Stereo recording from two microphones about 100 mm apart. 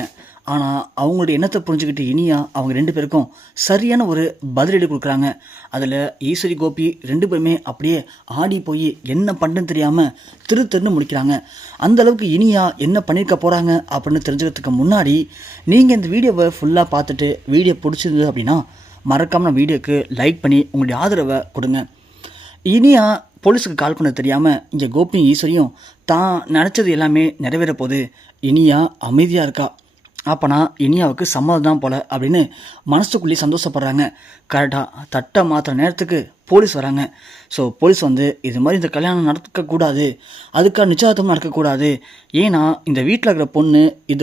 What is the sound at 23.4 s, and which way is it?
Speech, 5° left (ahead or behind).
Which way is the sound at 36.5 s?
15° right (ahead or behind).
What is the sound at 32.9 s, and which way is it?
Speech, 65° right (ahead or behind).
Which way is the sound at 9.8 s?
40° right (ahead or behind).